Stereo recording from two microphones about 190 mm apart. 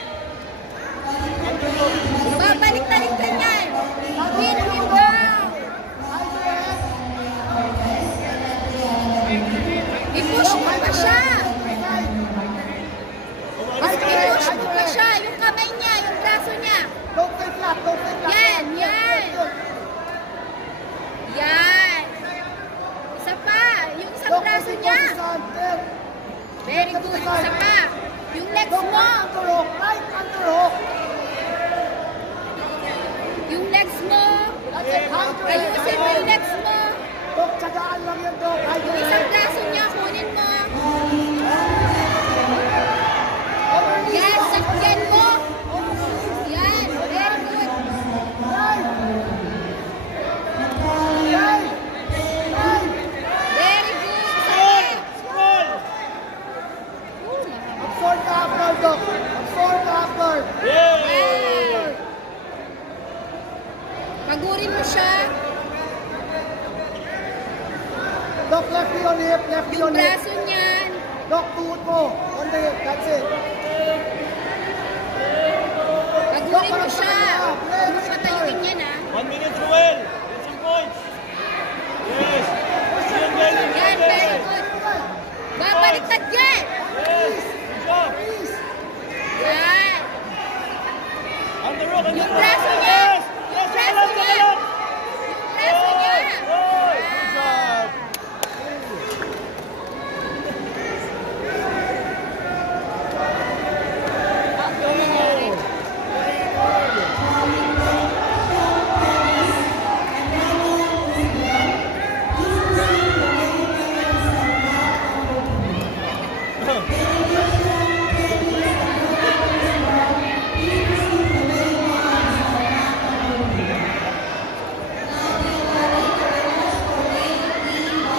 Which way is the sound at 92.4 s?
55° right (ahead or behind).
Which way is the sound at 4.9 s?
55° right (ahead or behind).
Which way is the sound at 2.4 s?
55° right (ahead or behind).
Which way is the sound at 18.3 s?
55° right (ahead or behind).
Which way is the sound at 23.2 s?
55° right (ahead or behind).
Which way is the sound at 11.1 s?
55° right (ahead or behind).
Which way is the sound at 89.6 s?
60° right (ahead or behind).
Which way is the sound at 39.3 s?
55° right (ahead or behind).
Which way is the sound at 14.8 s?
55° right (ahead or behind).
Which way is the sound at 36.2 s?
55° right (ahead or behind).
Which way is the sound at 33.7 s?
55° right (ahead or behind).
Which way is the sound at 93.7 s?
55° right (ahead or behind).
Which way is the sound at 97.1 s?
55° right (ahead or behind).